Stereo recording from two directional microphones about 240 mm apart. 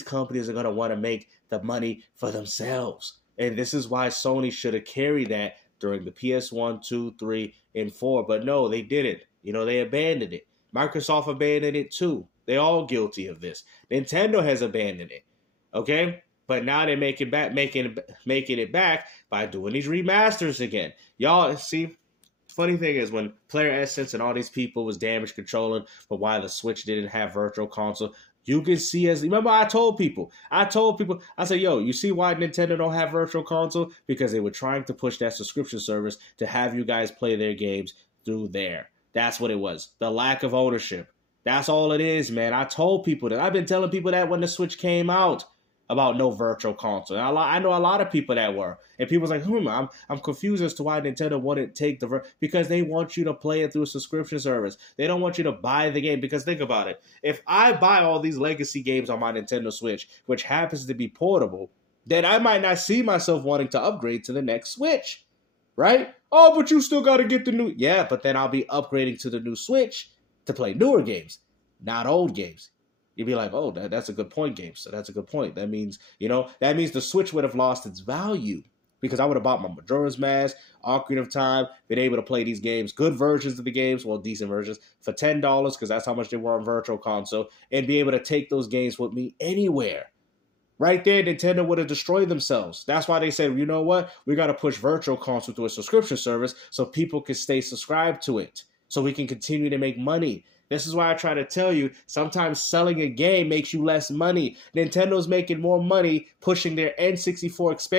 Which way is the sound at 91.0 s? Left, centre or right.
Right.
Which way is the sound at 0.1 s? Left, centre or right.
Right.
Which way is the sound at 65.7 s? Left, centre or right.
Centre.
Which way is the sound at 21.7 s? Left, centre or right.
Right.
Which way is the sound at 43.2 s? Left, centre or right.
Right.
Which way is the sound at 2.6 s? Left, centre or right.
Right.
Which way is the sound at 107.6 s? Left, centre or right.
Right.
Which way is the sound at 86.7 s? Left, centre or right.
Right.